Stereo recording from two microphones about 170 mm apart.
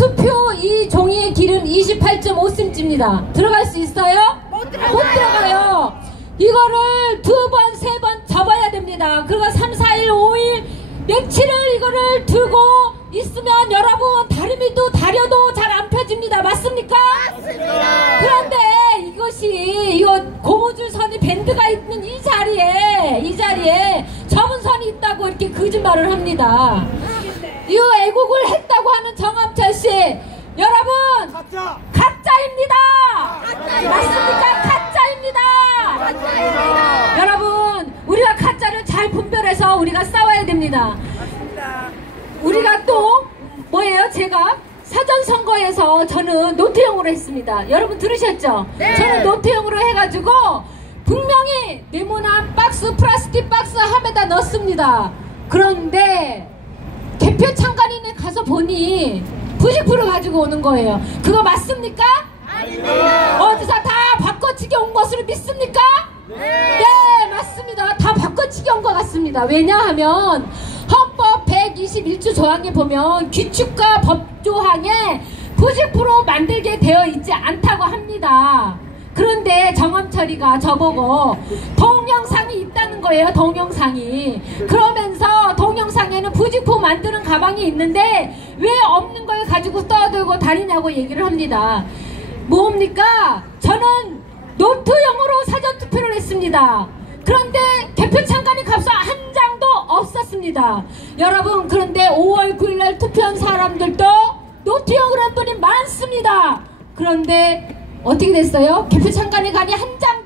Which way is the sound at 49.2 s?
40° right (ahead or behind).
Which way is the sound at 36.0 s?
65° left (ahead or behind).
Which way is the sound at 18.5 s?
35° right (ahead or behind).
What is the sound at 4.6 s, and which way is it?
Chatter, 60° left (ahead or behind).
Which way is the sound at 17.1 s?
65° left (ahead or behind).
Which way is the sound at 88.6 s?
35° right (ahead or behind).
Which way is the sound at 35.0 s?
40° right (ahead or behind).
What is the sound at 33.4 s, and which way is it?
Speech, 65° left (ahead or behind).